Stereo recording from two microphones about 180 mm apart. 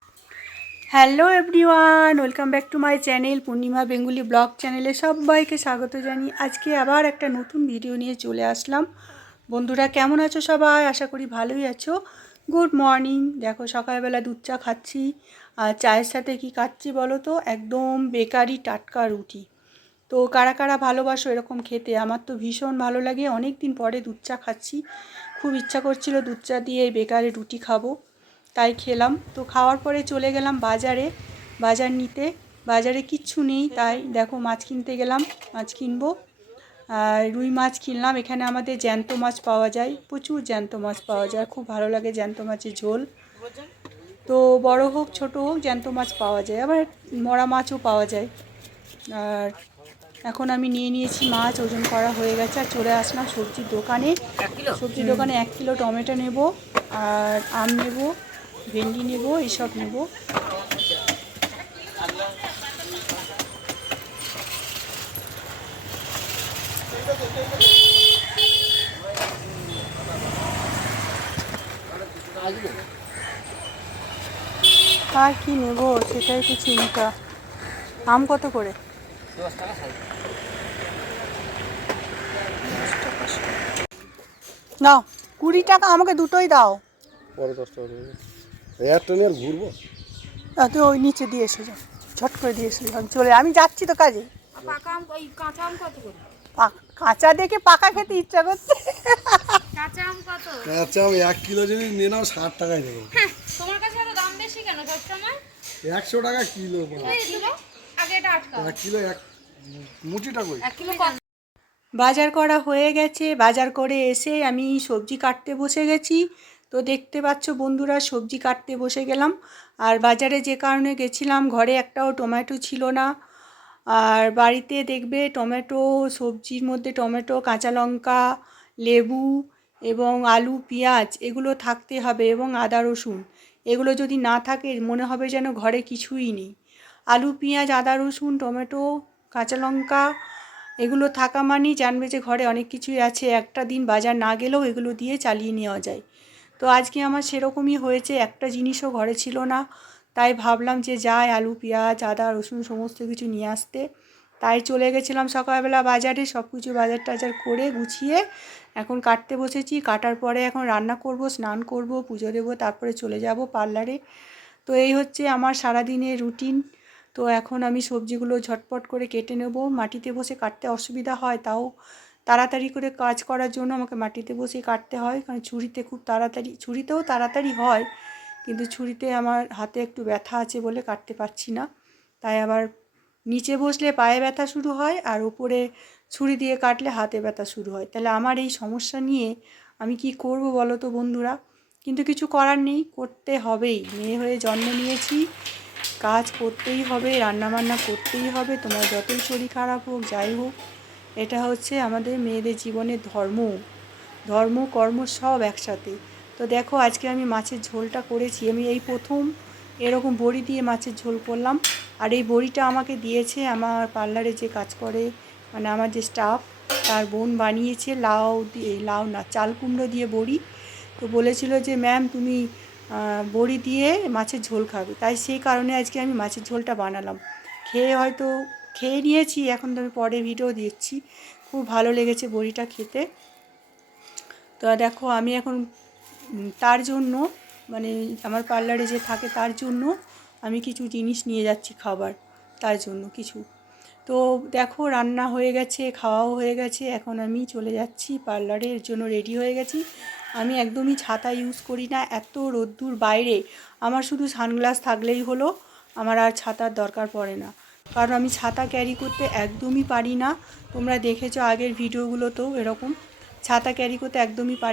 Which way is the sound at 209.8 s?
Centre (ahead or behind).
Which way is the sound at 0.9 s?
Centre (ahead or behind).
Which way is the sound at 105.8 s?
75° right (ahead or behind).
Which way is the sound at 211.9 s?
Centre (ahead or behind).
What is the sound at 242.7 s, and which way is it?
Speech, centre (ahead or behind).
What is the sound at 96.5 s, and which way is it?
Speech, 10° right (ahead or behind).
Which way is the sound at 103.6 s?
30° right (ahead or behind).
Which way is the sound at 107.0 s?
45° right (ahead or behind).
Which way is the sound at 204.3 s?
Centre (ahead or behind).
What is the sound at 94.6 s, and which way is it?
Speech, 15° left (ahead or behind).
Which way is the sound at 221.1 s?
Centre (ahead or behind).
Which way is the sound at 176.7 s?
5° right (ahead or behind).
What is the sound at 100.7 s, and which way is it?
Speech, 45° right (ahead or behind).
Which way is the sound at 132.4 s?
Centre (ahead or behind).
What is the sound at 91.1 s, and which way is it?
Speech, 10° right (ahead or behind).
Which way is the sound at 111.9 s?
Centre (ahead or behind).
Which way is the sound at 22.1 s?
5° left (ahead or behind).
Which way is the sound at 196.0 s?
5° right (ahead or behind).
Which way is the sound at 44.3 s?
Centre (ahead or behind).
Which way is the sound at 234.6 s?
Centre (ahead or behind).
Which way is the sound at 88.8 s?
40° right (ahead or behind).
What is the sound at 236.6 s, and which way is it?
Speech, 5° right (ahead or behind).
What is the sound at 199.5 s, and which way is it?
A woman's voice, centre (ahead or behind).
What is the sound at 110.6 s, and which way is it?
Speech, 25° left (ahead or behind).